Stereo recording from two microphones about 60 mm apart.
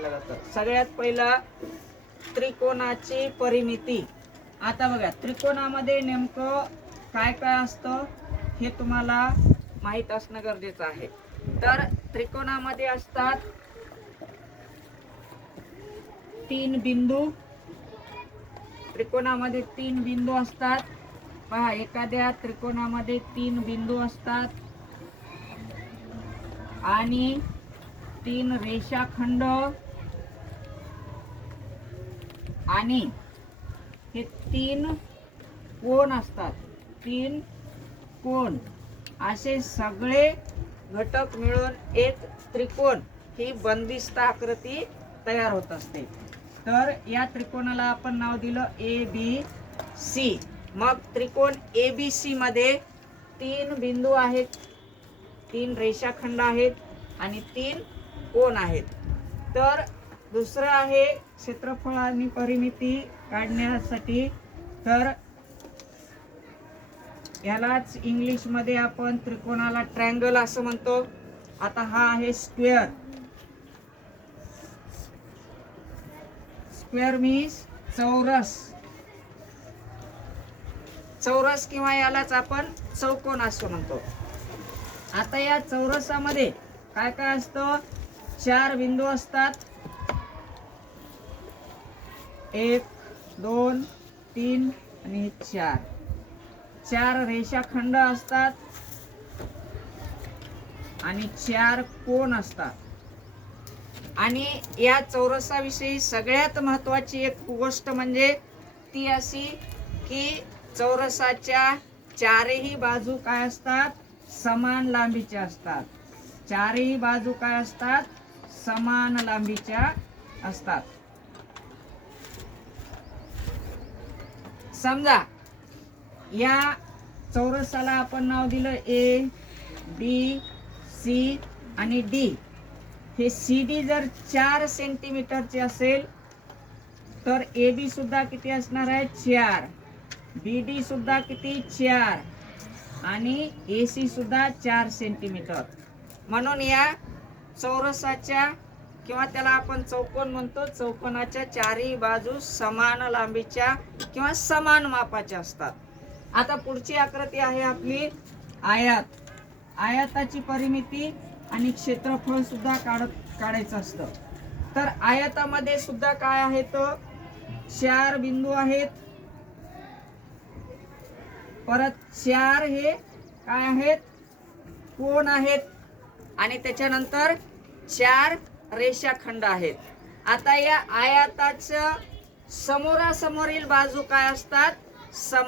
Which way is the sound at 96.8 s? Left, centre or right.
Centre.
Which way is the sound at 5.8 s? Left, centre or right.
Centre.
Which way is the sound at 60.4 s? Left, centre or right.
Centre.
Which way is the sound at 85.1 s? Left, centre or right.
Centre.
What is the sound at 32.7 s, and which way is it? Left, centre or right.
Speech, left.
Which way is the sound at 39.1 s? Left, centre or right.
Centre.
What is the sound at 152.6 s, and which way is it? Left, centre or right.
A woman's voice, centre.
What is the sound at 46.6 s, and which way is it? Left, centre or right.
A woman's voice, centre.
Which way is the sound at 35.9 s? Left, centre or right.
Left.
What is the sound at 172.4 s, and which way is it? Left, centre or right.
Speech, centre.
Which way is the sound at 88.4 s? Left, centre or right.
Centre.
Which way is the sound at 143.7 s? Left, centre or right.
Centre.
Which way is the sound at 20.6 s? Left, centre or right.
Centre.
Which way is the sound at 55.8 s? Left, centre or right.
Centre.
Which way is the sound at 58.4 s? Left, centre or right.
Centre.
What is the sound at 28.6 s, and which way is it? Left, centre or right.
Speech, left.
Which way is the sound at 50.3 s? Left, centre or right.
Left.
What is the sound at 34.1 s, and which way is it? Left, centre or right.
A woman's voice, centre.